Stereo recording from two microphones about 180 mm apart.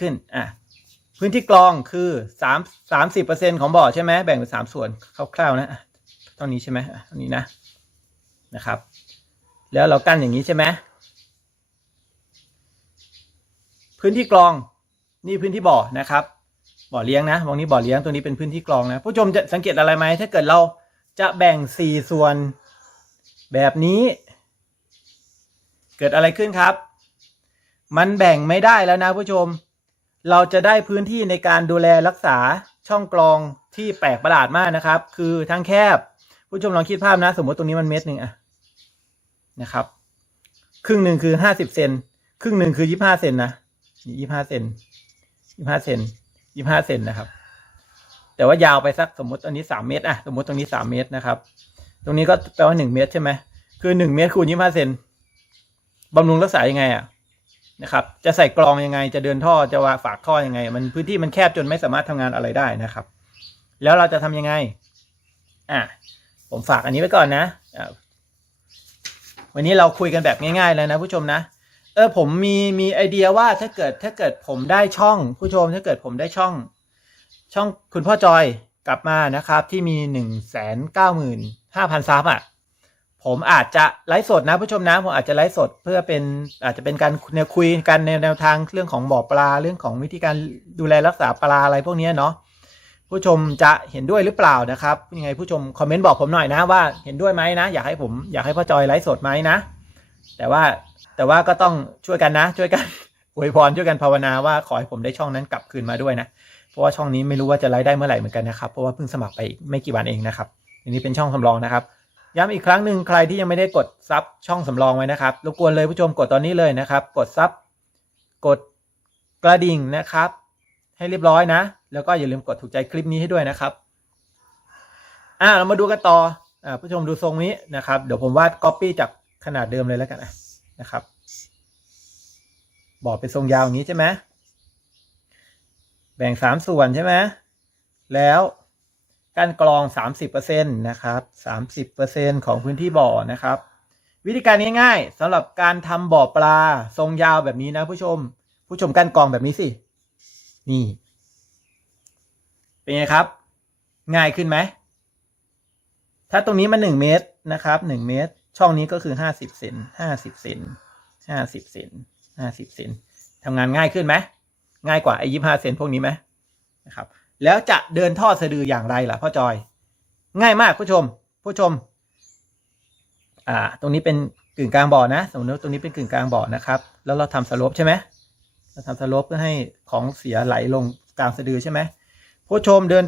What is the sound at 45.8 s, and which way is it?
Speech, 15° right (ahead or behind).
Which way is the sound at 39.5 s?
5° right (ahead or behind).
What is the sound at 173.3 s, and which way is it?
Speech, 5° right (ahead or behind).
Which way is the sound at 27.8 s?
5° right (ahead or behind).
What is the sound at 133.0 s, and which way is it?
Speech, 15° right (ahead or behind).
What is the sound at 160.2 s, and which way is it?
Speech, 15° right (ahead or behind).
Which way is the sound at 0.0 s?
5° right (ahead or behind).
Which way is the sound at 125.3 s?
10° right (ahead or behind).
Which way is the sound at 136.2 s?
10° right (ahead or behind).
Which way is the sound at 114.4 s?
Centre (ahead or behind).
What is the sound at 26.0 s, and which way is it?
A man's voice, 5° right (ahead or behind).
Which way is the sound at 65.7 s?
5° right (ahead or behind).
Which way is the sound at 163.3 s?
5° right (ahead or behind).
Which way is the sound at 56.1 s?
Centre (ahead or behind).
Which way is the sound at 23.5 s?
15° right (ahead or behind).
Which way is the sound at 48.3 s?
10° right (ahead or behind).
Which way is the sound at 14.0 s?
5° right (ahead or behind).